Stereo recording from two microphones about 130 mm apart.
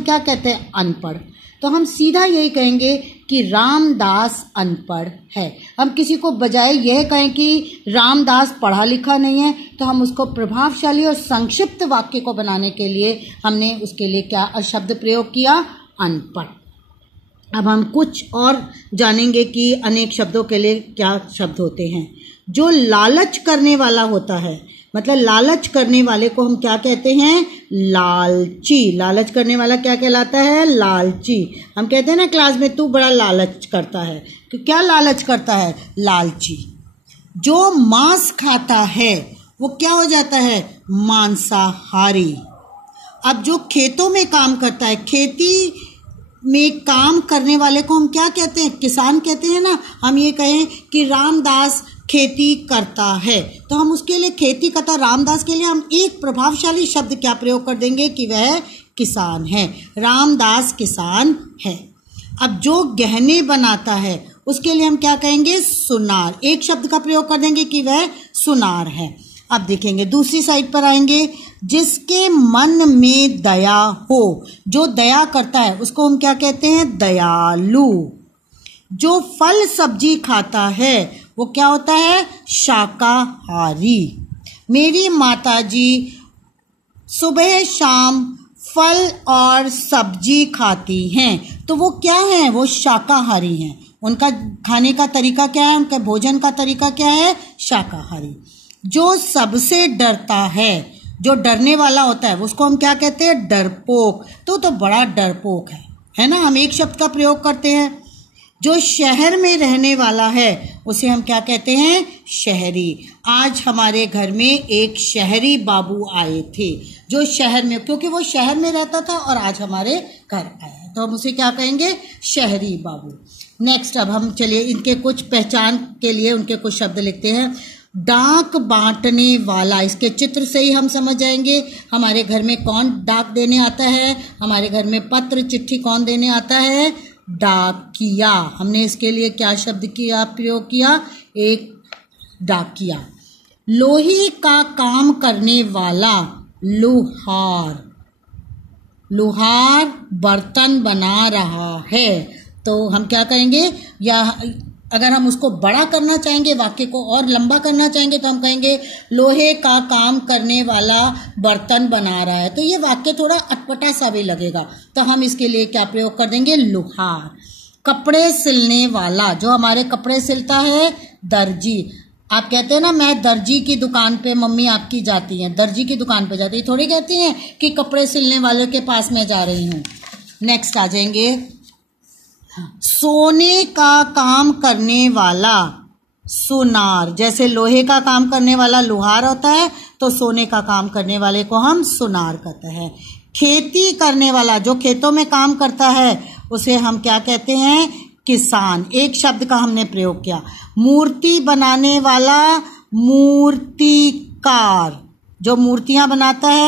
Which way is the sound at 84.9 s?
35° right (ahead or behind).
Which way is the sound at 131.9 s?
50° right (ahead or behind).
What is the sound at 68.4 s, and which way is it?
Speech, 35° right (ahead or behind).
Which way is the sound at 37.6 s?
50° right (ahead or behind).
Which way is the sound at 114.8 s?
80° right.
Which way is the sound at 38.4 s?
90° right.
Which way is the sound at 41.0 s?
65° right (ahead or behind).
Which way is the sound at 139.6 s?
35° right (ahead or behind).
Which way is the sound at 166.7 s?
35° right (ahead or behind).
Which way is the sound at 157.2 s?
75° right (ahead or behind).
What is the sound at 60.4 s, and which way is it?
A woman's voice, 60° right (ahead or behind).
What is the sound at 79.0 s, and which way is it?
Speech, 40° right (ahead or behind).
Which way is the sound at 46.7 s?
70° right (ahead or behind).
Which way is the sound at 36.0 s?
50° right (ahead or behind).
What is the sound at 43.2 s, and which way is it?
Speech, 75° right (ahead or behind).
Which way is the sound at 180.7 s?
40° right (ahead or behind).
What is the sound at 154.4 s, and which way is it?
Speech, 50° right (ahead or behind).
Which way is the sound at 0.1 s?
25° right (ahead or behind).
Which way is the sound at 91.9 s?
50° right (ahead or behind).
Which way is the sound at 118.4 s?
40° right (ahead or behind).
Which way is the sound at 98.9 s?
40° right (ahead or behind).